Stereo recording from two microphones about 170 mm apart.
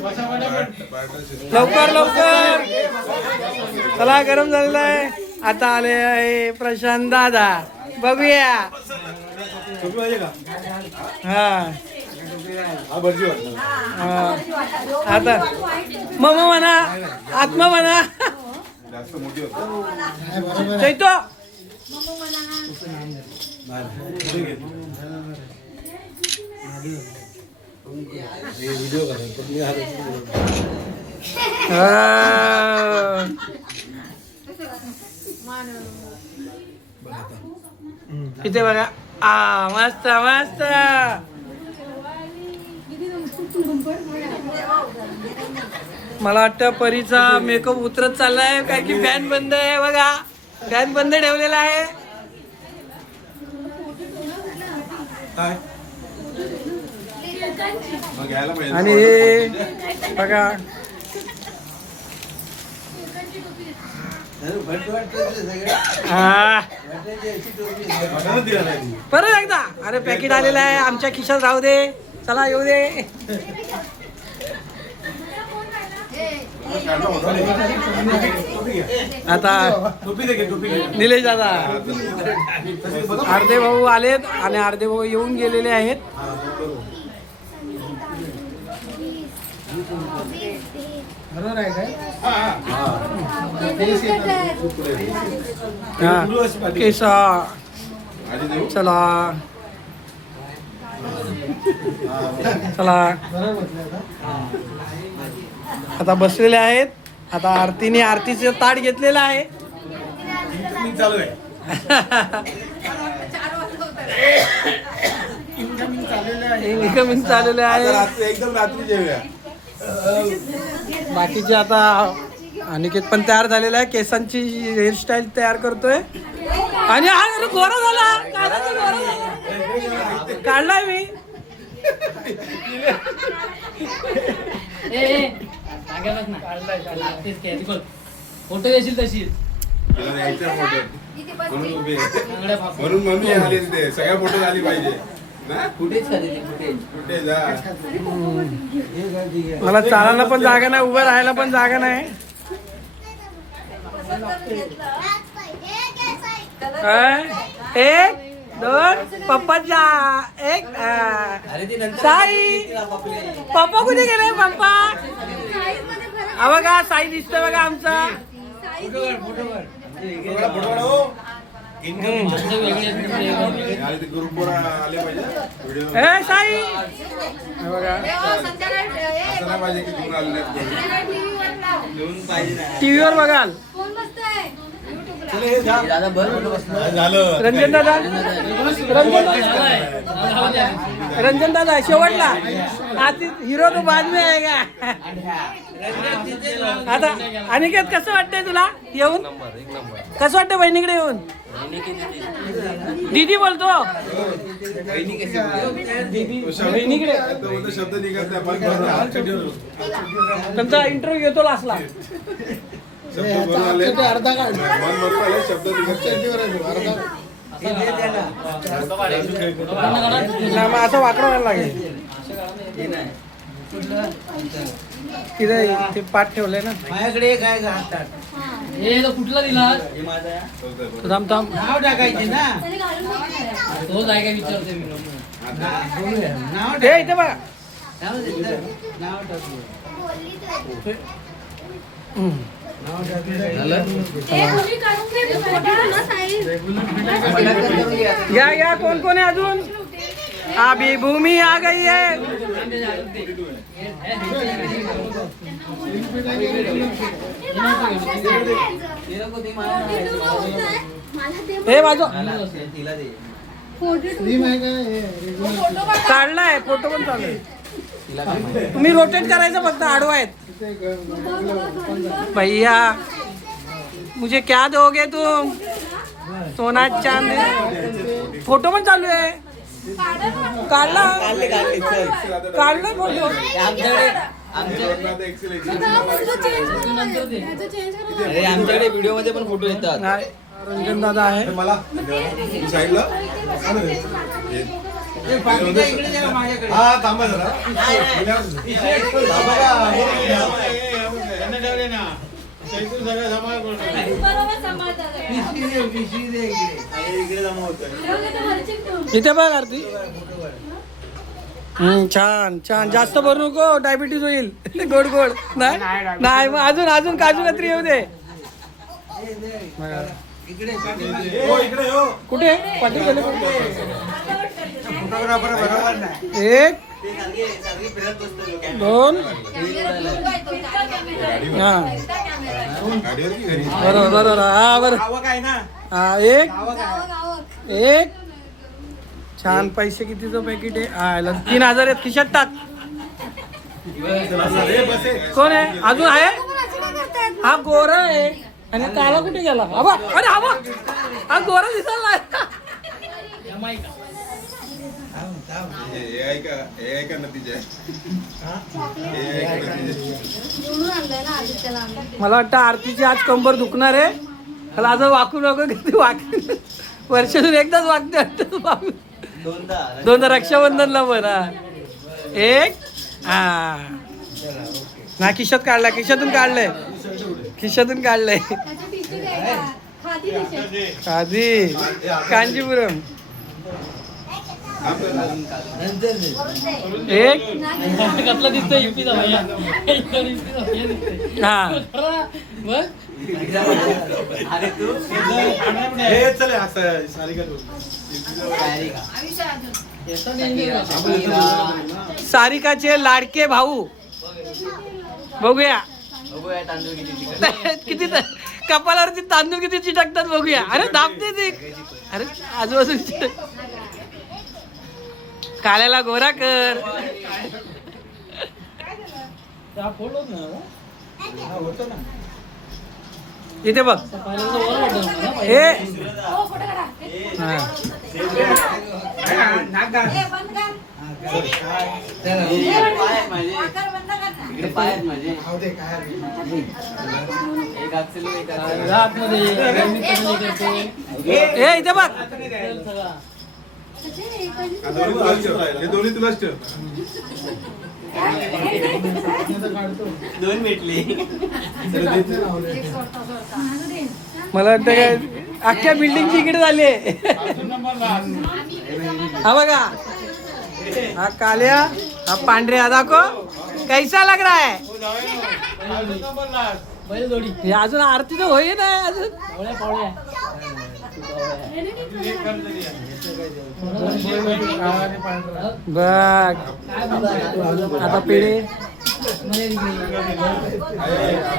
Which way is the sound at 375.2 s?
5° right (ahead or behind).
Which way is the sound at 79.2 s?
5° left (ahead or behind).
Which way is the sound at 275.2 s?
Centre (ahead or behind).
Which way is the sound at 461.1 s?
15° right (ahead or behind).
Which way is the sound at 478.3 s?
15° right (ahead or behind).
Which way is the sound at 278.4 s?
10° right (ahead or behind).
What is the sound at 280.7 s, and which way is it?
A woman's voice, 15° right (ahead or behind).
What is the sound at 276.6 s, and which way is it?
A woman's voice, 5° right (ahead or behind).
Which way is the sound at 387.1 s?
5° right (ahead or behind).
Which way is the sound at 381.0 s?
Centre (ahead or behind).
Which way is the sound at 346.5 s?
20° right (ahead or behind).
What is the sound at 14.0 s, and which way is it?
A man's voice, 5° right (ahead or behind).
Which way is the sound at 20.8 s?
5° right (ahead or behind).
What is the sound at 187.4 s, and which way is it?
A woman's voice, 5° right (ahead or behind).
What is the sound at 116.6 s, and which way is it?
A woman's voice, 10° right (ahead or behind).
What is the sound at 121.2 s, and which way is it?
A woman's voice, 25° right (ahead or behind).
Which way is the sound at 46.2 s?
10° right (ahead or behind).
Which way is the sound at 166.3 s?
10° right (ahead or behind).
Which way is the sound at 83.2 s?
5° left (ahead or behind).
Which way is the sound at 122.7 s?
5° left (ahead or behind).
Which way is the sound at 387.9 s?
10° left (ahead or behind).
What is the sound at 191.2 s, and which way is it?
Speech, 20° right (ahead or behind).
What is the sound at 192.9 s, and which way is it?
A woman's voice, 10° left (ahead or behind).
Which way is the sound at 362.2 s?
15° right (ahead or behind).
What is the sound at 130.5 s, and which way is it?
A woman's voice, 10° right (ahead or behind).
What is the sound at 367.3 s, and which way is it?
A woman's voice, centre (ahead or behind).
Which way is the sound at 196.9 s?
5° right (ahead or behind).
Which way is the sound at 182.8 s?
25° right (ahead or behind).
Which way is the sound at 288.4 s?
35° left (ahead or behind).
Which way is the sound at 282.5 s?
15° right (ahead or behind).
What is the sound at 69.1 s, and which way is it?
A woman's voice, 5° right (ahead or behind).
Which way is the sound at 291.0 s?
30° right (ahead or behind).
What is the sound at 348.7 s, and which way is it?
A woman's voice, 35° right (ahead or behind).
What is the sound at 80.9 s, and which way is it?
A woman's voice, centre (ahead or behind).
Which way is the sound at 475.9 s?
20° right (ahead or behind).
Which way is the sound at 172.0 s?
10° right (ahead or behind).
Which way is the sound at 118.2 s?
20° left (ahead or behind).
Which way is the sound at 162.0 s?
15° right (ahead or behind).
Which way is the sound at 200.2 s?
15° right (ahead or behind).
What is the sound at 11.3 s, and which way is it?
A man's voice, centre (ahead or behind).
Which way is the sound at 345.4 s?
5° right (ahead or behind).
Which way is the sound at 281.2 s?
40° left (ahead or behind).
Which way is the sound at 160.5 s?
10° right (ahead or behind).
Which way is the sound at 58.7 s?
20° right (ahead or behind).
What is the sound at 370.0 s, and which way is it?
A woman's voice, 5° right (ahead or behind).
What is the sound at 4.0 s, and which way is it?
A man's voice, centre (ahead or behind).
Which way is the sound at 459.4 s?
20° right (ahead or behind).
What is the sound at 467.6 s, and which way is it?
Speech, 25° right (ahead or behind).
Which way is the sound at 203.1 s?
10° right (ahead or behind).